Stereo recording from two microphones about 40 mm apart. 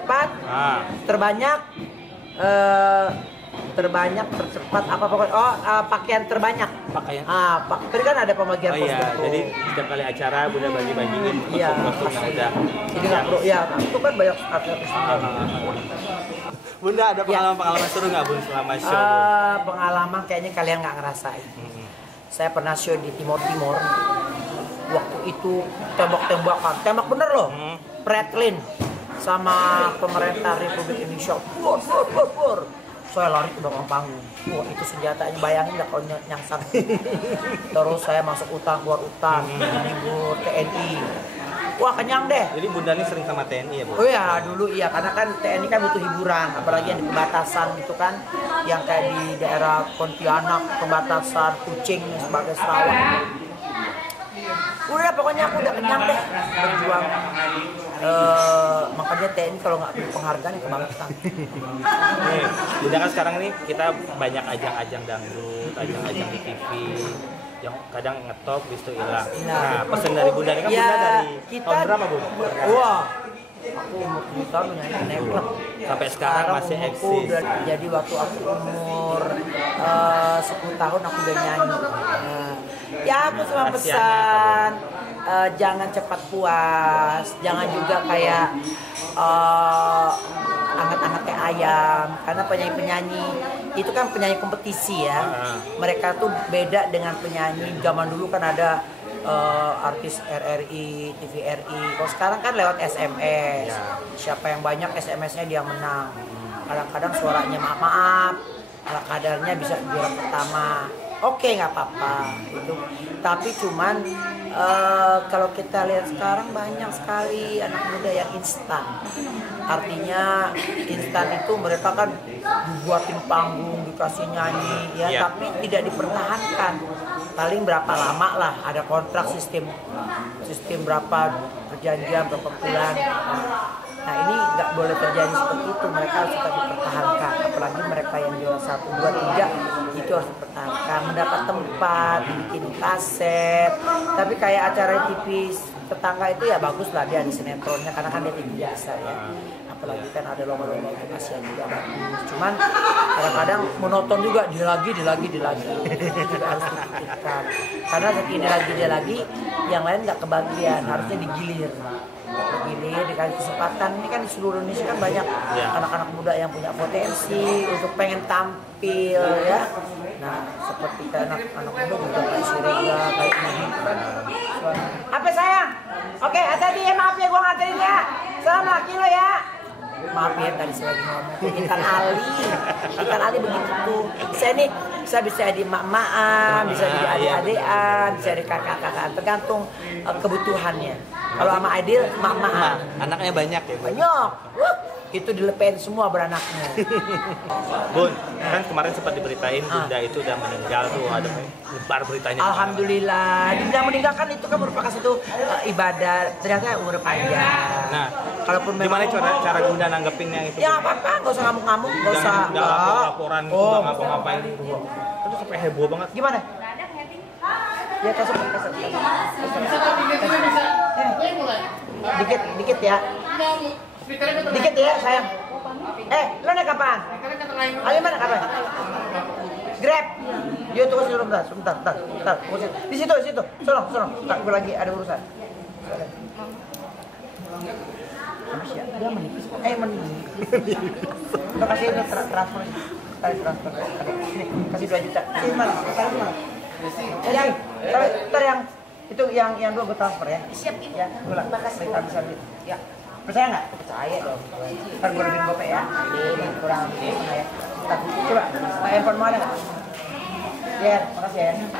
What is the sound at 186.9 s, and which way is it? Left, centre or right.
A woman's voice, centre.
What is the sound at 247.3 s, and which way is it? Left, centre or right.
A man's voice, right.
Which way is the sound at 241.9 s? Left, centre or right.
Right.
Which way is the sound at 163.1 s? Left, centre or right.
Right.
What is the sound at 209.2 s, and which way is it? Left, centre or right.
Speech, right.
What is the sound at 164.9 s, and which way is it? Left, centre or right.
Speech, right.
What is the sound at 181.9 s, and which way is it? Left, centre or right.
Speech, centre.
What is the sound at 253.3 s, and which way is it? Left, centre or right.
A man's voice, right.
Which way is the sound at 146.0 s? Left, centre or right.
Centre.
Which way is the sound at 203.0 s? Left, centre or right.
Centre.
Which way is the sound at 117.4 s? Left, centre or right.
Centre.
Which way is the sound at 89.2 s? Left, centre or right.
Centre.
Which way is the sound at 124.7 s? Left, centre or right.
Centre.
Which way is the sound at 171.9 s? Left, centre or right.
Right.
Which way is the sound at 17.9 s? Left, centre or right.
Centre.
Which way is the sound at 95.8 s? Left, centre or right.
Centre.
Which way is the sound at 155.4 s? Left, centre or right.
Centre.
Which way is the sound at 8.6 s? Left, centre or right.
Centre.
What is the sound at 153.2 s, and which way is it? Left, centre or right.
Speech, centre.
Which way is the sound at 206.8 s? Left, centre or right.
Right.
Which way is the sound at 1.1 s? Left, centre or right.
Centre.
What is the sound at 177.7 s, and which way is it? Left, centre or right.
Speech, centre.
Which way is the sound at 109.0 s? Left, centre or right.
Centre.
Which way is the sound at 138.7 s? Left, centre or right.
Right.